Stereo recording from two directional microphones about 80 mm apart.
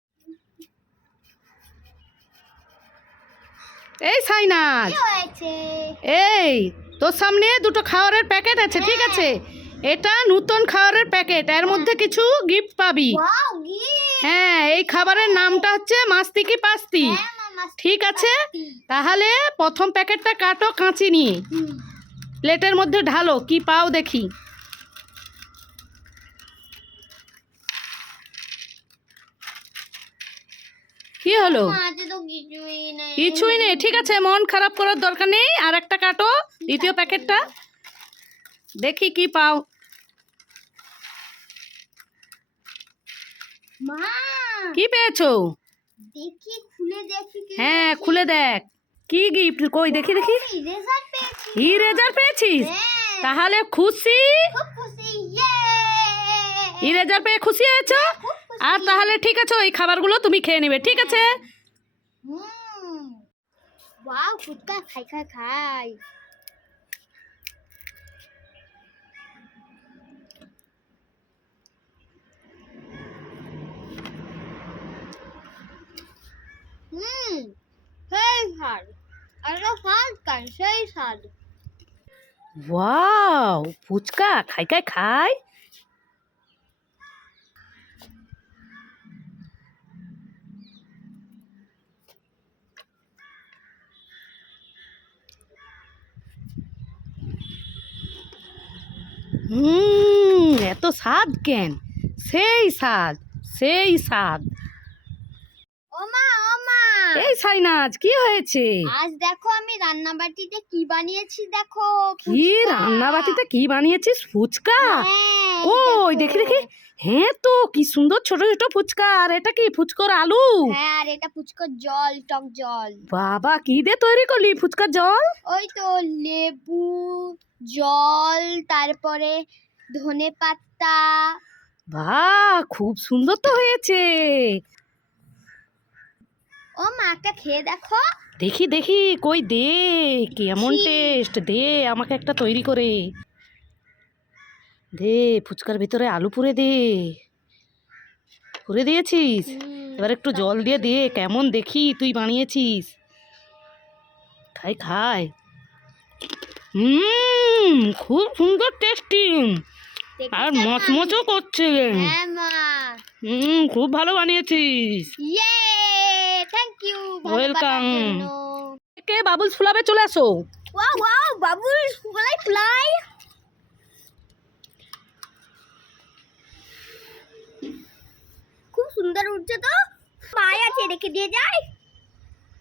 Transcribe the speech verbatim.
এই সাইনাজ, এই তোর সামনে দুটো খাবারের প্যাকেট আছে, ঠিক আছে? এটা নতুন খাবারের প্যাকেট, এর মধ্যে কিছু গিফট পাবি। হ্যাঁ, এই খাবারের নামটা হচ্ছে মাস্তি কি পাস্তি, ঠিক আছে? তাহলে প্রথম প্যাকেটটা কাটো কাঁচি নিয়ে, প্লেটের মধ্যে ঢালো, কি পাও দেখি। কি হলো? কিছুই নেই, ঠিক আছে, মন খারাপ করার দরকার নেই। আর একটা কাটো, দ্বিতীয় প্যাকেটটা দেখি কি পাও। কি পেয়েছো? দেখি, খুলে দেখি। হ্যাঁ, খুলে দেখ কি গিফট। কই দেখি দেখি। ইরেজার পেয়েছিস? তাহলে খুশি? ইরেজার পেয়ে খুশি হয়েছো? আর তাহলে ঠিক আছে, ওই খাবারগুলো তুমি খেয়ে নেবে, ঠিক আছে? ওয়াও, ফুচকা খাই খাই খাই। হুম, সেই স্বাদ, আর স্বাদ কান সেই স্বাদ। ওয়াও, ফুচকা খাই খাই খাই। হুম, এত স্বাদ কেন? সেই স্বাদ, সেই স্বাদ। ওমা ওমা, এই সাইনাজ, কি হয়েছে? আজ দেখো আমি রান্না বাটিতে কি বানিয়েছি, দেখো। কি রান্না বাটিতে কি বানিয়েছিস? ফুচকা? ওই দেখি দেখি। হ্যাঁ তো, কি সুন্দর ছোট ছোট ফুচকা। আর এটা কি ফুচকার আলু? হ্যাঁ, আর এটা ফুচকার জল, টক জল। বাবা, কি দিয়ে তৈরি করলি ফুচকার জল? ওই তো লেবু জল, তারপরে ধনে পাতা। বাহ, খুব সুন্দর তো হয়েছে। ও মা, একটা খেয়ে দেখো। দেখি দেখি, কই দে, কেমন টেস্ট। দে আমাকে একটা তৈরি করে দে। ফুচকার ভিতরে আলু পুরে দে। পুরে দিয়েছিস? এবার একটু জল দিয়ে দে, কেমন দেখি তুই বানিয়েছিস। খাই খাই। হুম, খুব সুন্দর টেস্টি, আর মচমচও করছে। হুম, খুব ভালো বানিয়েছিস। ইয়ে, থ্যাংক ইউ, ওয়েলকাম। কে বাবুলস ফুলাবে? চলে আসো। ওয়াও ওয়াও, বাবুলস ফুলাই ফ্লাই। খুব সুন্দর উঠছে তো। পায়ে আছে, রেখে দিয়ে যাই।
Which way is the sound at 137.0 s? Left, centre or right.
Right.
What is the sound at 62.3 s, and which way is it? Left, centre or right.
Cat, right.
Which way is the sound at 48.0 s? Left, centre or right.
Centre.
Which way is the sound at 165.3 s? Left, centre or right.
Right.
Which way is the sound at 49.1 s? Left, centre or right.
Left.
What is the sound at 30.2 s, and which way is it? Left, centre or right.
Coin, left.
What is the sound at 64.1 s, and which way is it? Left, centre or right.
A child's voice, right.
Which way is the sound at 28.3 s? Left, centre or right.
Left.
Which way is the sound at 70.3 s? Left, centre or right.
Right.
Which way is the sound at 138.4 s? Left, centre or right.
Centre.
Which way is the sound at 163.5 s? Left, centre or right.
Centre.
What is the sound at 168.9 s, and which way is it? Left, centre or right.
Speech, centre.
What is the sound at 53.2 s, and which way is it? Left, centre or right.
Speech, centre.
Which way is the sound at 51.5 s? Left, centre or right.
Left.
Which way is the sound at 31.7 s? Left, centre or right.
Right.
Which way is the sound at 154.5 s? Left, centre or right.
Left.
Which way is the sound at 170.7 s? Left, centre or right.
Centre.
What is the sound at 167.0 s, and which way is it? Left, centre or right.
A child's voice, right.